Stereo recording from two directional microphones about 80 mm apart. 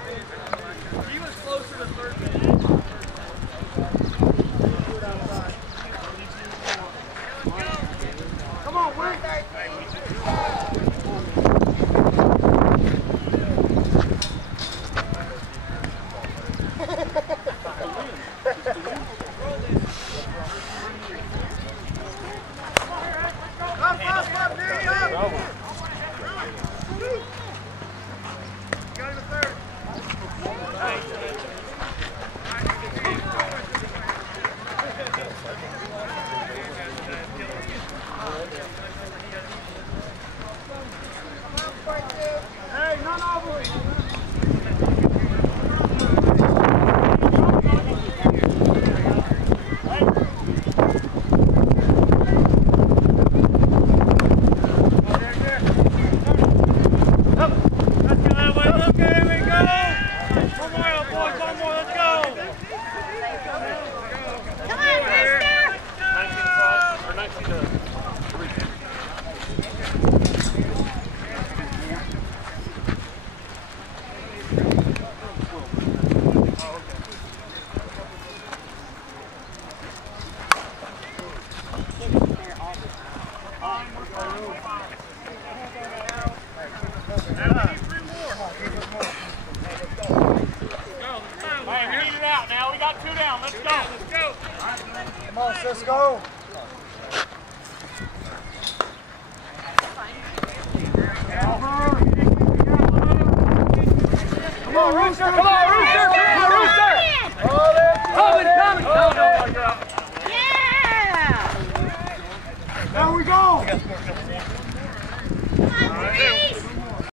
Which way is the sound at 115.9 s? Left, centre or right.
Centre.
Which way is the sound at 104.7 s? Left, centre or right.
Left.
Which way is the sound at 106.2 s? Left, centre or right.
Centre.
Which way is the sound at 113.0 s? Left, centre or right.
Left.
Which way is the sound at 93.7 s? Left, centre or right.
Left.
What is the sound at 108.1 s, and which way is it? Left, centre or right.
Run, centre.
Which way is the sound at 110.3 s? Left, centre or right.
Centre.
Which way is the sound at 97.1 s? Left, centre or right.
Centre.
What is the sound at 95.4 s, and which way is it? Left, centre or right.
Speech, left.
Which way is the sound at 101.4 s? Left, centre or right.
Left.